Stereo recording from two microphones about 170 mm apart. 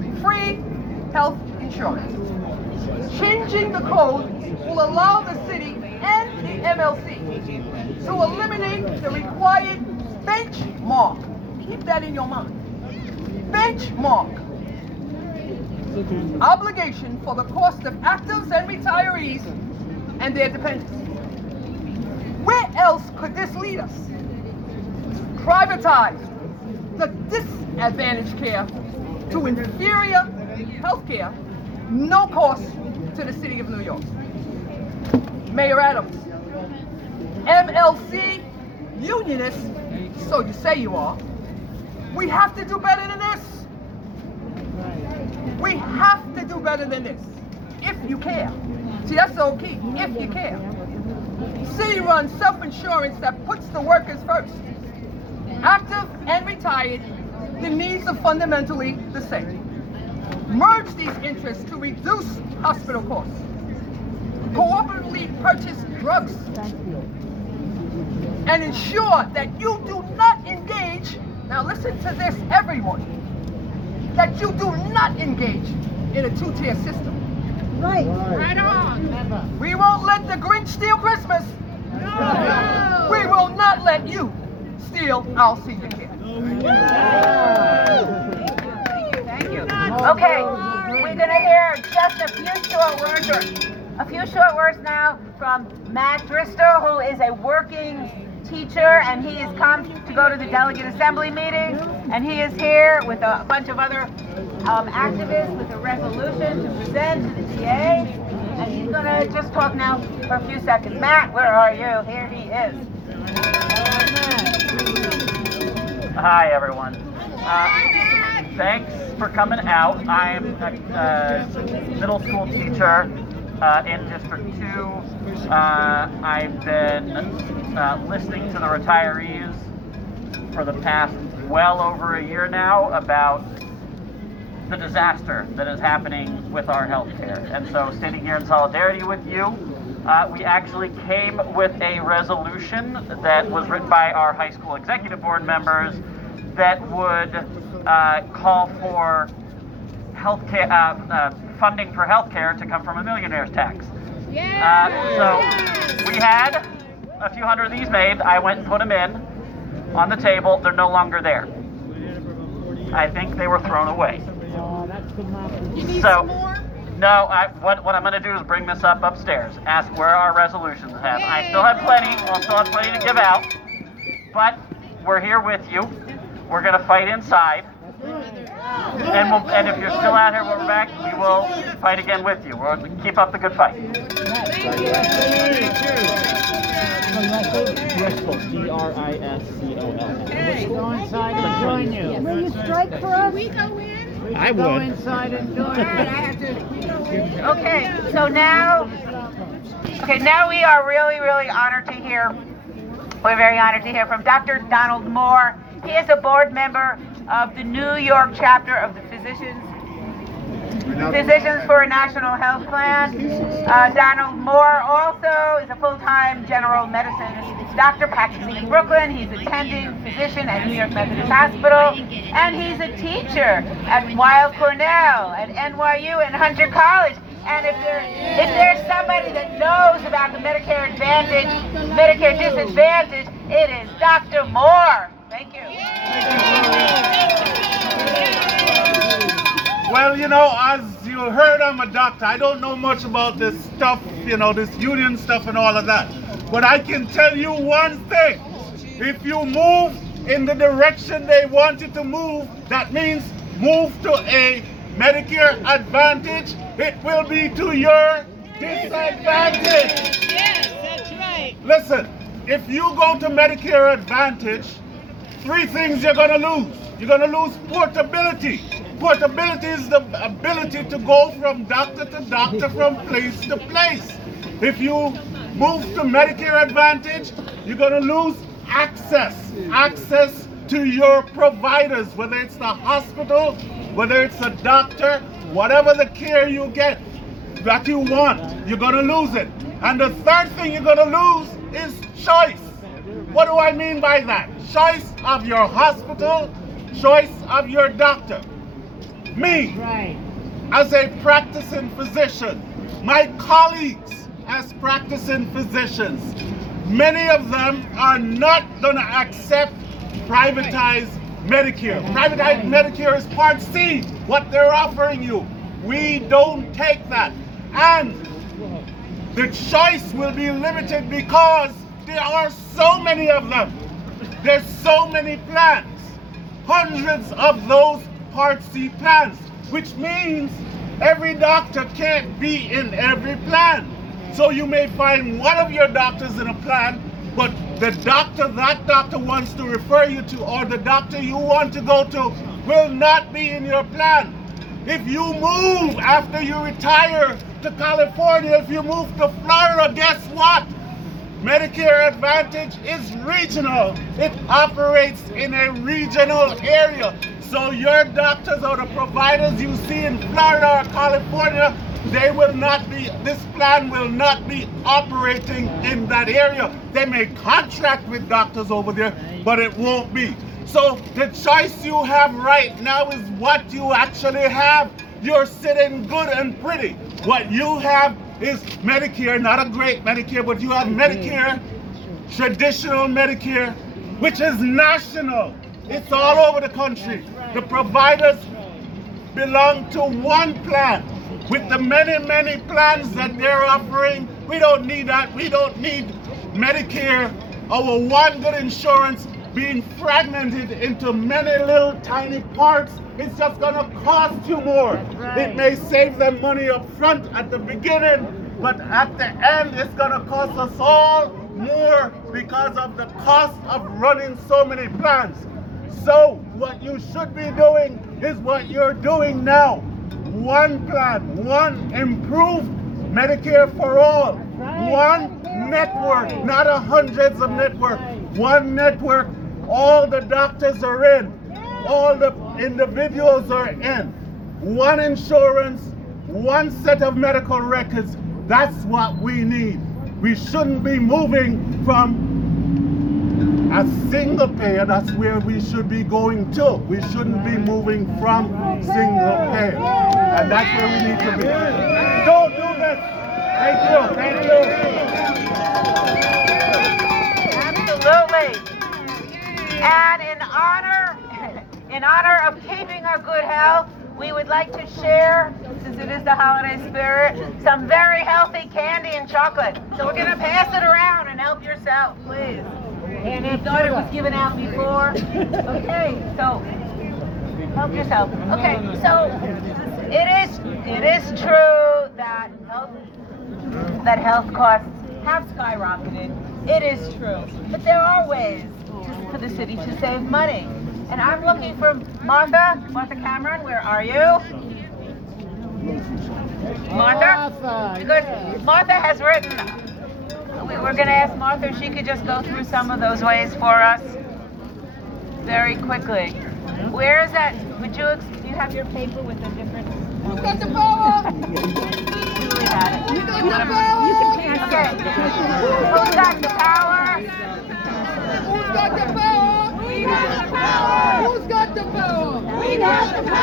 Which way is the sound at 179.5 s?
15° left (ahead or behind).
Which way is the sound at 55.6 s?
15° left (ahead or behind).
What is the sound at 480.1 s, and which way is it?
Speech, 25° left (ahead or behind).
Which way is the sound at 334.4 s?
5° left (ahead or behind).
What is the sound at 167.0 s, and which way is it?
Speech, 15° left (ahead or behind).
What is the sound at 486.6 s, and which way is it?
Speech, 25° left (ahead or behind).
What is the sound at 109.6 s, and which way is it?
A woman's voice, 20° left (ahead or behind).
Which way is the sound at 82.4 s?
90° left.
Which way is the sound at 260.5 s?
40° left (ahead or behind).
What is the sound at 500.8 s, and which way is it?
Speech, 5° left (ahead or behind).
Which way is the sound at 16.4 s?
20° left (ahead or behind).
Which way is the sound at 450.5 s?
90° left.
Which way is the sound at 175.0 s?
20° left (ahead or behind).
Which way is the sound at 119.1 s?
15° left (ahead or behind).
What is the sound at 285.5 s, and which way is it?
A man's voice, 10° left (ahead or behind).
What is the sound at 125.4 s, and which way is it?
Speech, 15° left (ahead or behind).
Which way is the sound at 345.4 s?
10° left (ahead or behind).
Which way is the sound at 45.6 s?
25° left (ahead or behind).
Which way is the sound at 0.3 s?
15° left (ahead or behind).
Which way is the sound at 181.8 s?
20° left (ahead or behind).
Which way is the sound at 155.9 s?
15° left (ahead or behind).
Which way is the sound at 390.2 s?
10° left (ahead or behind).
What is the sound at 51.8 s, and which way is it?
Speech, 20° left (ahead or behind).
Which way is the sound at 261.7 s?
10° left (ahead or behind).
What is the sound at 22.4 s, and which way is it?
Speech, 20° left (ahead or behind).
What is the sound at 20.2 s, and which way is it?
Speech, 25° left (ahead or behind).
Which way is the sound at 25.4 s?
15° left (ahead or behind).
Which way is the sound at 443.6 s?
20° left (ahead or behind).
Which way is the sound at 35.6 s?
25° left (ahead or behind).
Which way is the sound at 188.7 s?
20° left (ahead or behind).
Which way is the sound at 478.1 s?
20° left (ahead or behind).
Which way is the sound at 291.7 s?
5° left (ahead or behind).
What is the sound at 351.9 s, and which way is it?
Speech, 5° left (ahead or behind).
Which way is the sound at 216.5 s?
5° left (ahead or behind).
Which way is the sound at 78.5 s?
90° left.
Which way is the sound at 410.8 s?
50° left (ahead or behind).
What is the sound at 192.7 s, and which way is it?
Speech, 25° right (ahead or behind).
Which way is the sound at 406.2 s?
90° left.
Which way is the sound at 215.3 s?
15° left (ahead or behind).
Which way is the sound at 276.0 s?
5° left (ahead or behind).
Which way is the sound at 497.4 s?
15° right (ahead or behind).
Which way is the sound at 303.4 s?
5° left (ahead or behind).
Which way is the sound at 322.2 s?
5° left (ahead or behind).